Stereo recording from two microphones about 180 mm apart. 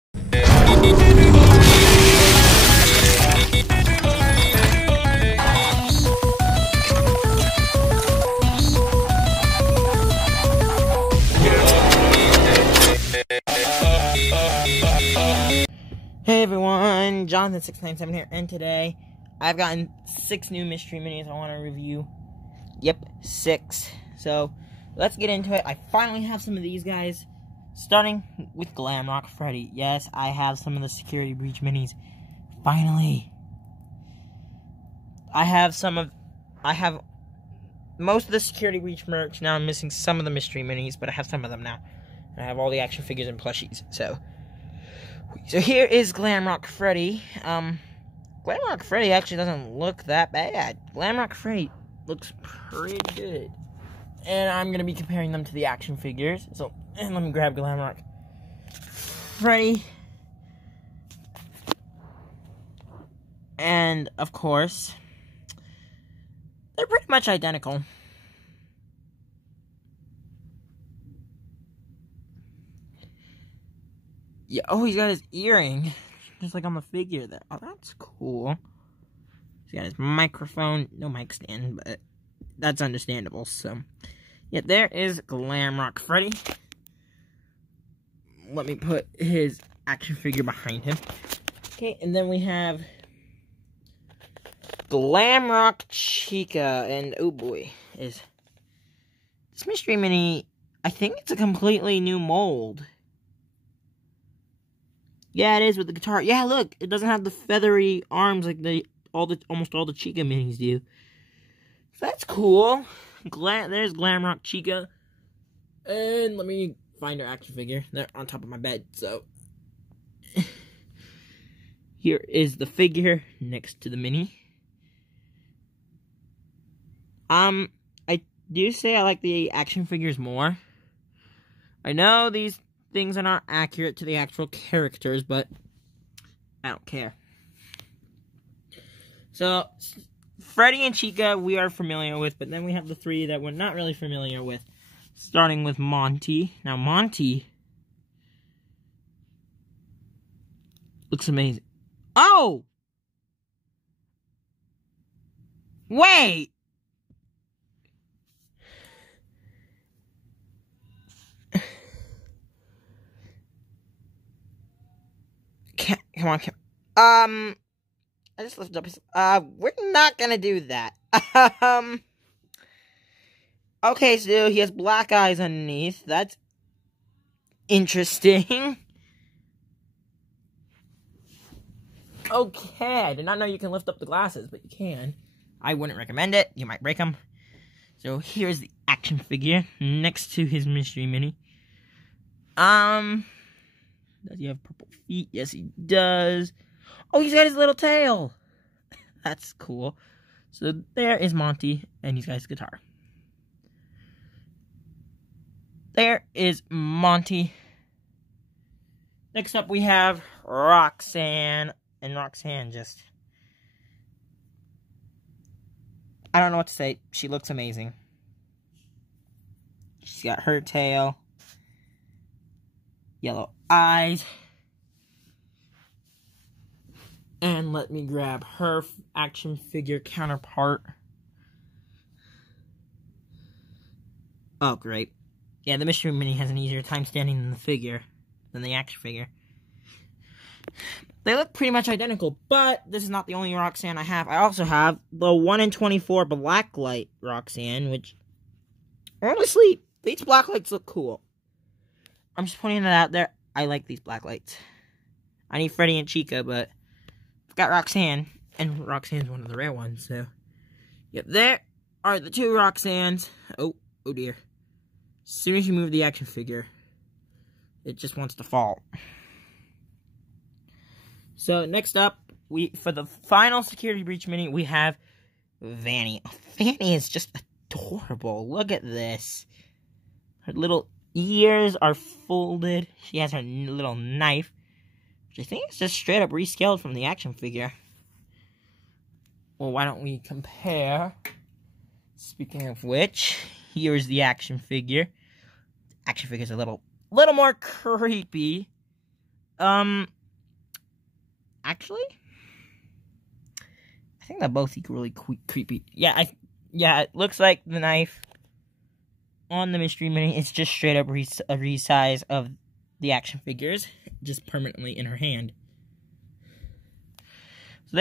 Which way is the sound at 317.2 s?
5° left (ahead or behind).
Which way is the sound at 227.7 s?
20° left (ahead or behind).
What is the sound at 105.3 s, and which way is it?
A woman's voice, 5° left (ahead or behind).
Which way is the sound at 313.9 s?
45° left (ahead or behind).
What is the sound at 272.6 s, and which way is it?
Speech, 10° left (ahead or behind).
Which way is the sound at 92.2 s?
80° left.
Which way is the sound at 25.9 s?
30° left (ahead or behind).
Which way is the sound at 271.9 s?
20° left (ahead or behind).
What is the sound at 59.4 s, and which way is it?
Speech, 20° left (ahead or behind).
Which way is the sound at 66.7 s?
15° left (ahead or behind).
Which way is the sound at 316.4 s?
45° left (ahead or behind).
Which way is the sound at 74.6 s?
20° left (ahead or behind).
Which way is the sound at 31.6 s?
25° left (ahead or behind).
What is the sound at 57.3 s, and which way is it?
Speech, 25° left (ahead or behind).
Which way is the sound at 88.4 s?
5° left (ahead or behind).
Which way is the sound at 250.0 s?
Centre (ahead or behind).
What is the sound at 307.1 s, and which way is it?
Speech, 5° right (ahead or behind).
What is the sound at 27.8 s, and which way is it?
Speech, 10° left (ahead or behind).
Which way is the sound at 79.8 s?
15° left (ahead or behind).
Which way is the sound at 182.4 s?
20° left (ahead or behind).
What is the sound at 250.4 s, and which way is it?
Speech, 5° left (ahead or behind).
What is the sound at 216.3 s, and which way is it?
Speech, 15° left (ahead or behind).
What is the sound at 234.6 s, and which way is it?
Speech, 15° left (ahead or behind).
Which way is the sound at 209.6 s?
15° left (ahead or behind).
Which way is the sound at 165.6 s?
Centre (ahead or behind).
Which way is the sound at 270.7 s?
25° left (ahead or behind).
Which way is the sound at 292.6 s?
5° left (ahead or behind).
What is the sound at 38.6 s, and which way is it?
Speech, 20° left (ahead or behind).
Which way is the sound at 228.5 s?
30° left (ahead or behind).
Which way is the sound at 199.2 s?
Centre (ahead or behind).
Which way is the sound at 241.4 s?
5° left (ahead or behind).